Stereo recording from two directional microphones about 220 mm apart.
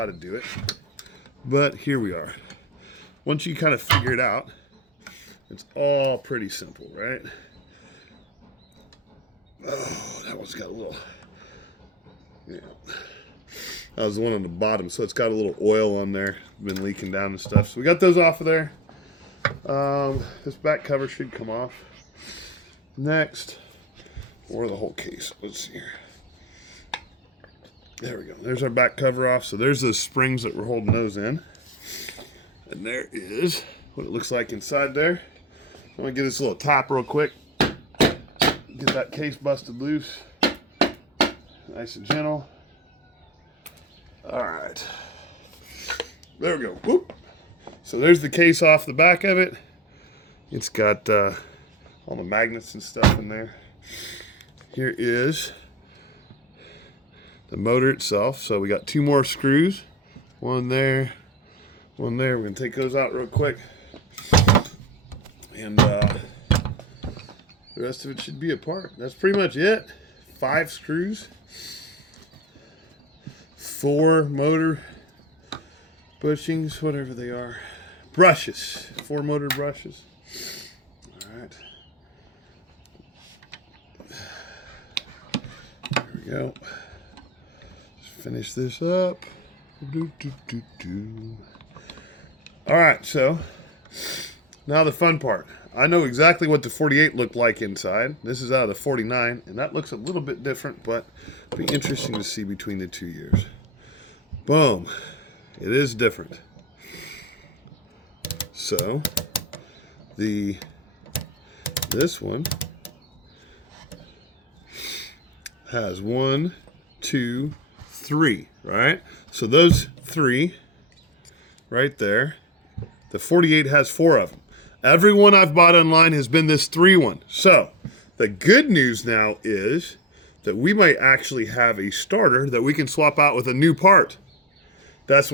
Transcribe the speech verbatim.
how to do it, but here we are. Once you kind of figure it out, it's all pretty simple, right? Oh, that one's got a little, yeah. That was the one on the bottom, so it's got a little oil on there, been leaking down and stuff. So we got those off of there. Um, this back cover should come off. Next, or the whole case. Let's see here. There we go. There's our back cover off. So there's those springs that we're holding those in. And there is what it looks like inside there. I'm going to get this little tap real quick. Get that case busted loose. Nice and gentle. All right. There we go. Whoop. So there's the case off the back of it. It's got uh, all the magnets and stuff in there. Here is the motor itself. So we got two more screws. One there, one there. We're going to take those out real quick. And uh, the rest of it should be apart. That's pretty much it. Five screws. Four motor bushings, whatever they are. Brushes. Four motor brushes. Alright. There we go. Just finish this up. Do, do, do, do. Alright, so now the fun part. I know exactly what the forty-eight looked like inside. This is out of the forty-nine, and that looks a little bit different, but it'll be interesting to see between the two years. Boom. It is different. So, the this one has one, two, three, right? So those three right there. The forty-eight has four of them. Every one I've bought online has been this three one. So, the good news now is that we might actually have a starter that we can swap out with a new part. That's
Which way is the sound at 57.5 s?
45° left (ahead or behind).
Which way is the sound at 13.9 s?
55° left (ahead or behind).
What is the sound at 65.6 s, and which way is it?
Door, 55° left (ahead or behind).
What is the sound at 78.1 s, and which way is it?
Speech, 90° left.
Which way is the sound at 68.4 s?
50° left (ahead or behind).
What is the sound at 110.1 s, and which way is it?
Speech, 50° left (ahead or behind).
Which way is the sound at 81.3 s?
50° left (ahead or behind).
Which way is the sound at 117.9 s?
45° left (ahead or behind).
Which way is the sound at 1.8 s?
50° left (ahead or behind).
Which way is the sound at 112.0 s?
50° left (ahead or behind).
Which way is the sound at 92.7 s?
55° left (ahead or behind).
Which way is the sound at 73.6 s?
50° left (ahead or behind).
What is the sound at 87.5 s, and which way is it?
Dishes, 50° left (ahead or behind).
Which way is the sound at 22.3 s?
55° left (ahead or behind).